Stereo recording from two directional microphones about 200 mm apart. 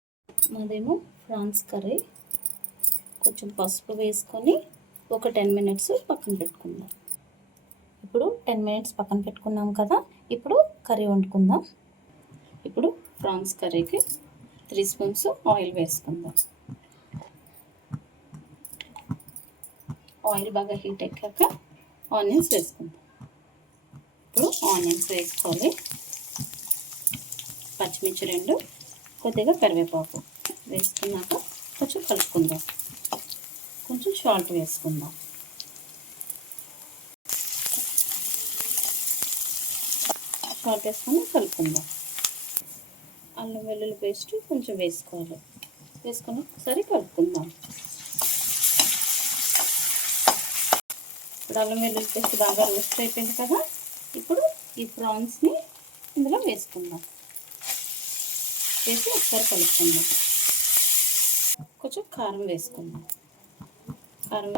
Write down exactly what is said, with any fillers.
మాదేమో prawns curry. కొంచెం పసుపు వేసుకొని ఒక టెన్ మినిట్స్ పక్కన పెట్టుకుందాం. ఇప్పుడు టెన్ మినిట్స్ పక్కన పెట్టుకున్నాం కదా, ఇప్పుడు కర్రీ వండుకుందాం. ఇప్పుడు ప్రాన్స్ కర్రీకి త్రీ స్పూన్స్ ఆయిల్ వేసుకుందాం. ఆయిల్ బాగా హీట్ ఎక్కాక ఆనియన్స్ వేసుకుందాం. ఇప్పుడు ఆనియన్స్ వేసుకోవాలి, పచ్చిమిర్చి రెండు, కొద్దిగా కరివేపాకు వేసుకున్నాక కొంచెం కలుపుకుందాం. కొంచెం సాల్ట్ వేసుకుందాం. సాల్ట్ వేసుకొని కలుపుకుందాం. అల్లం వెల్లుల్లి పేస్ట్ కొంచెం వేసుకోవాలి, వేసుకొని ఒకసారి కలుపుకుందాం. ఇప్పుడు అల్లం వెల్లుల్లి పేస్ట్ బాగా రోస్ట్ అయిపోయింది కదా, ఇప్పుడు ఈ ప్రాన్స్ని ఇందులో వేసుకుందాం. వేసి ఒకసారి కలుపుకుందాం. కొంచెం కారం వేసుకుందాం. కారం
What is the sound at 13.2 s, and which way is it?
A woman's voice, 45° right (ahead or behind).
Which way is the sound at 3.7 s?
40° right (ahead or behind).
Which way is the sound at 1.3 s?
40° right (ahead or behind).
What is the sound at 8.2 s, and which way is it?
A woman's voice, 35° right (ahead or behind).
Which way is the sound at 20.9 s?
45° right (ahead or behind).